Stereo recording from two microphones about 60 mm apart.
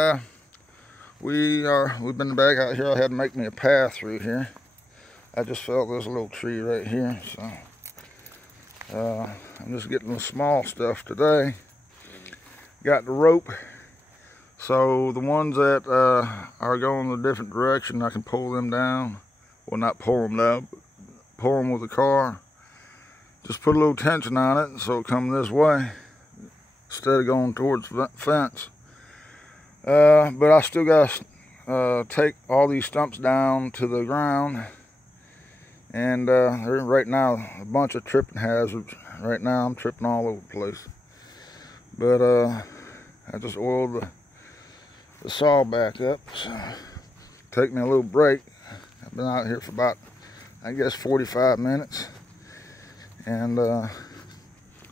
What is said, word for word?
Uh, we are, we've been back out here. I had to make me a path through here. I just felt this little tree right here, so uh, I'm just getting the small stuff today. Got the rope, so the ones that uh, are going a different direction, I can pull them down. Well, not pull them down, but pull them with the car. Just put a little tension on it so it comes this way instead of going towards the fence. Uh, but I still got to uh, take all these stumps down to the ground. And uh, there's right now a bunch of tripping hazards. Right now I'm tripping all over the place. But uh, I just oiled the, the saw back up. So take me a little break. I've been out here for about, I guess, forty-five minutes. And uh,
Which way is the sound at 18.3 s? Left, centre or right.
Left.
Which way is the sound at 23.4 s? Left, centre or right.
Left.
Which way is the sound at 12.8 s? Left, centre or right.
Left.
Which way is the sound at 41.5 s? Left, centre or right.
Left.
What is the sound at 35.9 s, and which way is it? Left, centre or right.
Speech, left.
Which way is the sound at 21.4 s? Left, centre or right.
Left.